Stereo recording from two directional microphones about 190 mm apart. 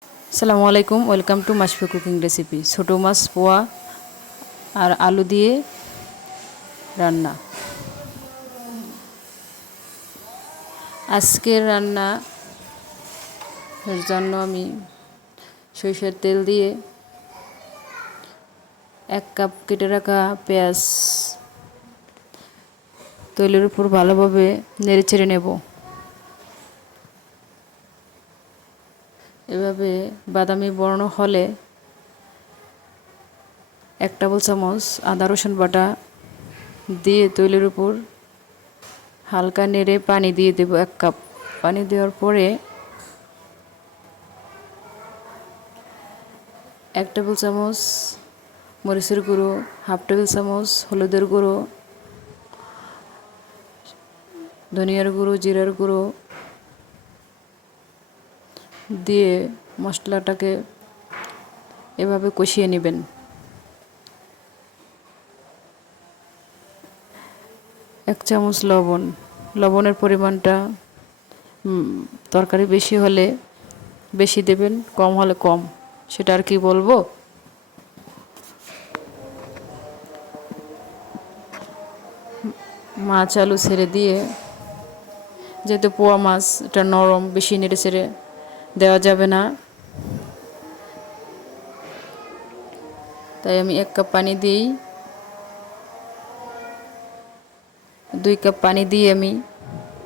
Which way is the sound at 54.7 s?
30° left (ahead or behind).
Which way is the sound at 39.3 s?
35° left (ahead or behind).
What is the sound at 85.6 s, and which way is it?
A woman's voice, 30° left (ahead or behind).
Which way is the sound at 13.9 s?
20° left (ahead or behind).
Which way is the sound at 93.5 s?
30° left (ahead or behind).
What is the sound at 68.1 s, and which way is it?
Speech, 40° left (ahead or behind).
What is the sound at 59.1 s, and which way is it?
Speech, 30° left (ahead or behind).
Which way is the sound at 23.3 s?
40° left (ahead or behind).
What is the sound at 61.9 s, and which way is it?
Speech, 35° left (ahead or behind).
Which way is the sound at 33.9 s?
35° left (ahead or behind).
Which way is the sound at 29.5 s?
25° left (ahead or behind).